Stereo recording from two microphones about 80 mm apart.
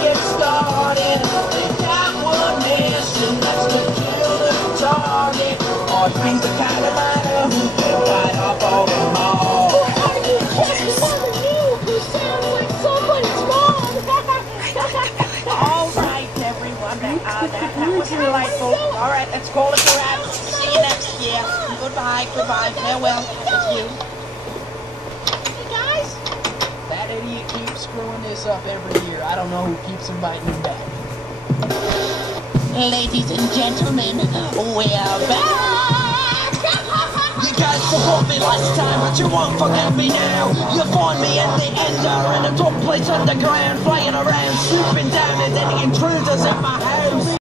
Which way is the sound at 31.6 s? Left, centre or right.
Left.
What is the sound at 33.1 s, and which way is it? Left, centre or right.
Speech, left.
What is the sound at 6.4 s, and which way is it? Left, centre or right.
Music, left.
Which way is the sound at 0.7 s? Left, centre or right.
Left.